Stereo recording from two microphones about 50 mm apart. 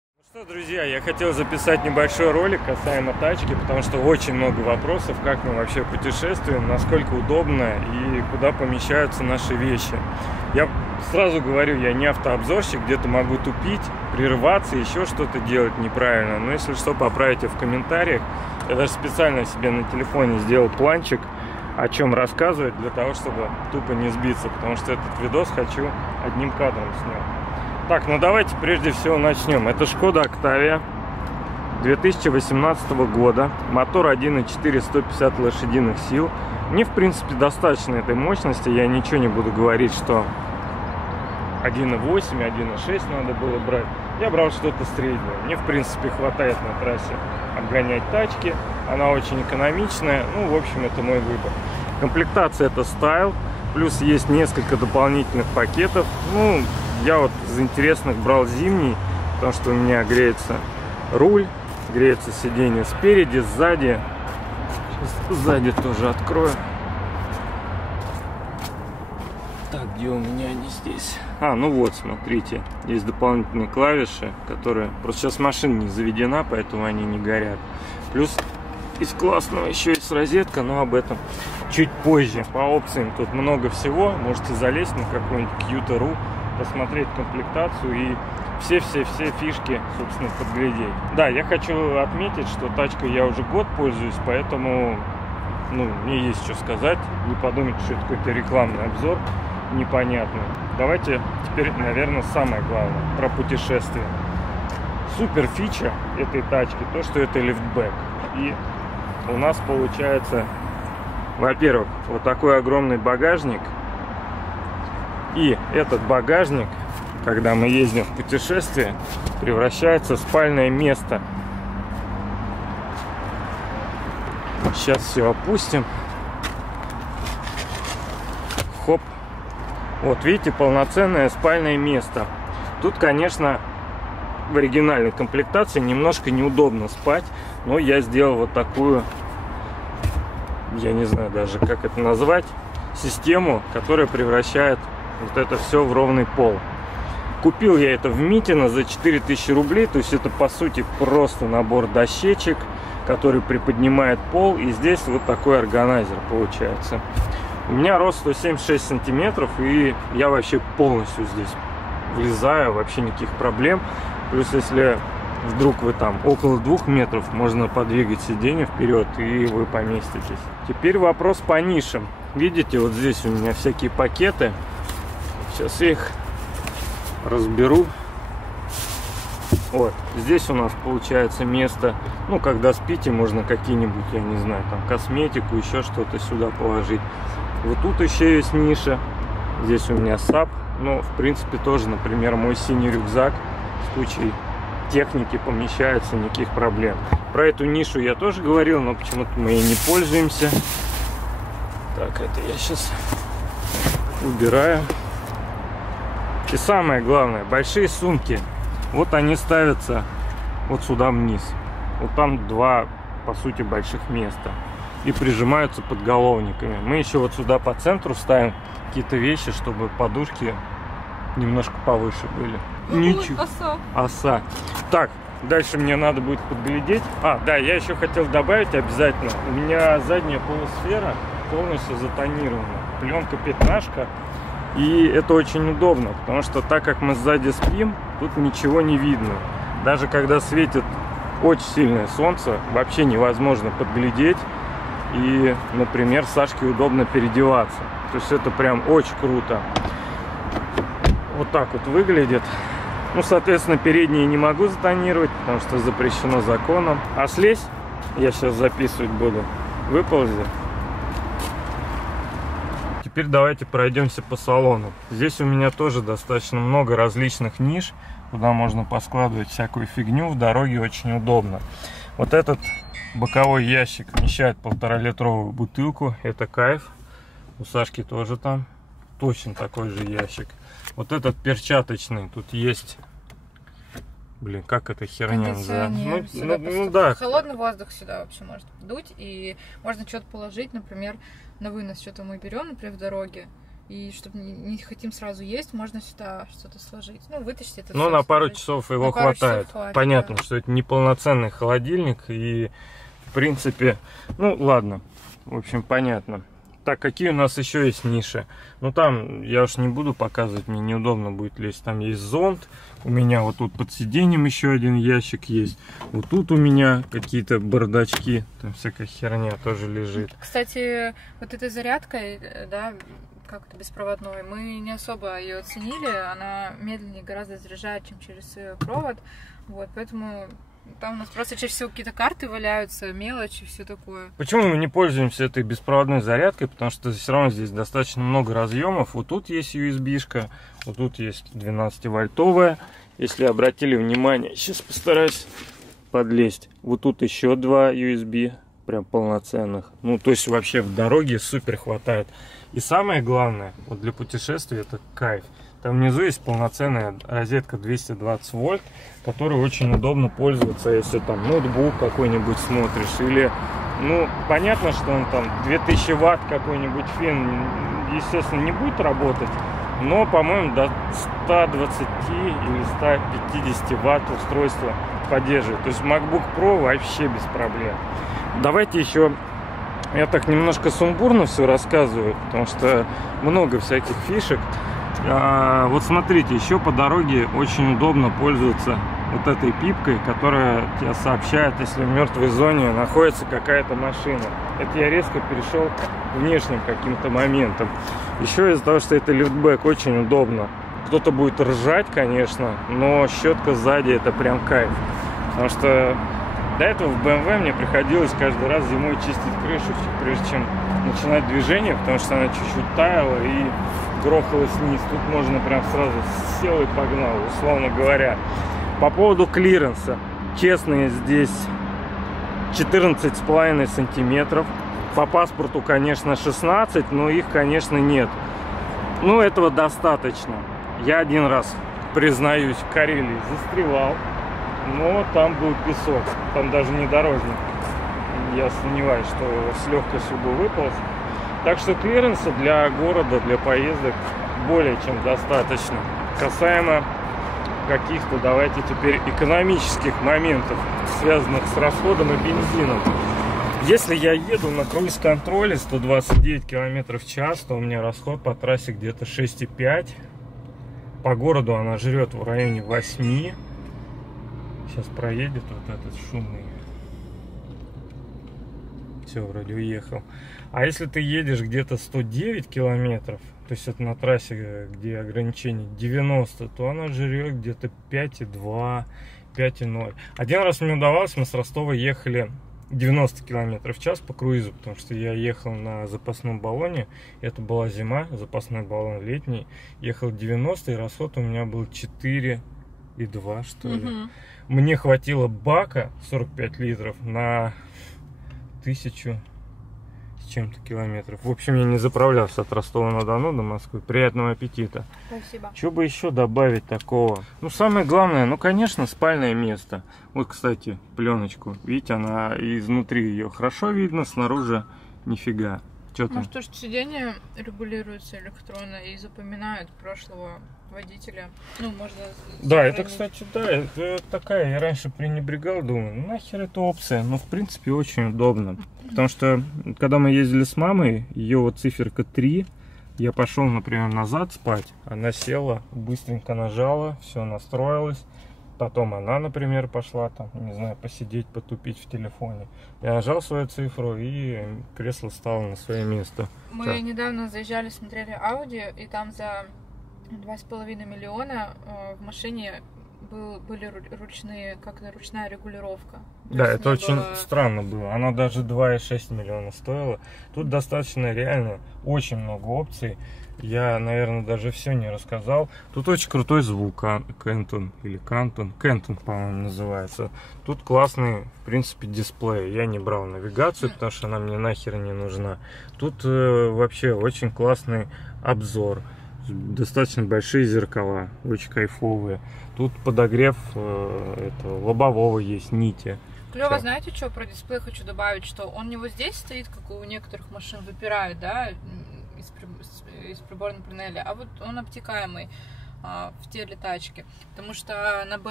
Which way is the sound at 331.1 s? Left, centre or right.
Centre.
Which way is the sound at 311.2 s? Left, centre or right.
Centre.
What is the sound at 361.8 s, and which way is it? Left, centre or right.
Speech, right.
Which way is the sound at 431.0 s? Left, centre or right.
Centre.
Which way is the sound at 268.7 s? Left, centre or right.
Centre.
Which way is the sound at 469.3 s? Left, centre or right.
Centre.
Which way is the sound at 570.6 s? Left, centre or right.
Centre.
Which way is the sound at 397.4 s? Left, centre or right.
Centre.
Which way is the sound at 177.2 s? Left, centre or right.
Centre.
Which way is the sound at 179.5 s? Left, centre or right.
Centre.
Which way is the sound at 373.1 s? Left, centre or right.
Centre.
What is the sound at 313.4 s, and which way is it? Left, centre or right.
Speech, centre.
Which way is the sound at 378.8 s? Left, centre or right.
Right.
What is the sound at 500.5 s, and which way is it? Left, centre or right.
Speech, centre.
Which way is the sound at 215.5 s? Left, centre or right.
Centre.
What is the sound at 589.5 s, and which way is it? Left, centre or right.
Speech, centre.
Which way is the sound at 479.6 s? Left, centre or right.
Centre.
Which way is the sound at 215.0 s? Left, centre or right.
Centre.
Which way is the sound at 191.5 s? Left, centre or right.
Centre.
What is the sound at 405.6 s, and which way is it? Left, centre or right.
Speech, right.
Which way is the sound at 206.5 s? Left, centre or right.
Centre.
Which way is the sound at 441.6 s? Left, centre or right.
Centre.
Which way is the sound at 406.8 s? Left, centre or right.
Centre.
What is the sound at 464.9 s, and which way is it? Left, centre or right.
Speech, centre.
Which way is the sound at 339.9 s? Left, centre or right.
Centre.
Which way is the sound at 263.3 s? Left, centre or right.
Centre.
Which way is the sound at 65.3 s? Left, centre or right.
Centre.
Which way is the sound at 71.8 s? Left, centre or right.
Centre.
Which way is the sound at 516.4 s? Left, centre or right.
Centre.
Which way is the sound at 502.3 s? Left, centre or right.
Centre.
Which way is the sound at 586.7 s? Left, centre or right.
Centre.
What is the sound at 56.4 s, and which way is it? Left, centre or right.
Speech, centre.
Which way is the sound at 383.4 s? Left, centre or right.
Centre.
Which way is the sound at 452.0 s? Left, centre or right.
Right.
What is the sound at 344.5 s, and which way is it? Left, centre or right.
Speech, centre.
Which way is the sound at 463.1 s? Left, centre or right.
Right.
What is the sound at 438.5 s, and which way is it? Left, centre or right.
Speech, centre.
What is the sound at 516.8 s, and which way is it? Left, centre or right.
Speech, centre.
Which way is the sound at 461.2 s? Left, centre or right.
Centre.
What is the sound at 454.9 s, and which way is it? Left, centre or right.
Speech, centre.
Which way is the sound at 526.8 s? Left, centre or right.
Centre.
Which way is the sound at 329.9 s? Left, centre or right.
Centre.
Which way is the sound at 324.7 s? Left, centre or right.
Centre.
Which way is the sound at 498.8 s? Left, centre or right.
Centre.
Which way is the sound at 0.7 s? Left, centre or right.
Centre.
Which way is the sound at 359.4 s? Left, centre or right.
Centre.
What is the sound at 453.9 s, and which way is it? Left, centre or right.
Speech, centre.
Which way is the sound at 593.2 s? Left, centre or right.
Centre.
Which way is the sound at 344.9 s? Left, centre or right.
Centre.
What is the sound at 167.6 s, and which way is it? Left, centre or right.
Speech, centre.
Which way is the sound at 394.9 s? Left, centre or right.
Right.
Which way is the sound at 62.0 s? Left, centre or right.
Centre.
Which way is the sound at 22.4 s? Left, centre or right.
Centre.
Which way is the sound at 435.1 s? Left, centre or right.
Centre.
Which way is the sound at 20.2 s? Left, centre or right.
Centre.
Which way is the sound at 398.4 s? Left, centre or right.
Left.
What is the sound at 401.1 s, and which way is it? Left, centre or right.
Speech, centre.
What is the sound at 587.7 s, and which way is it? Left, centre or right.
Speech, centre.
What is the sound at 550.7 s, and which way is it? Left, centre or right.
Speech, centre.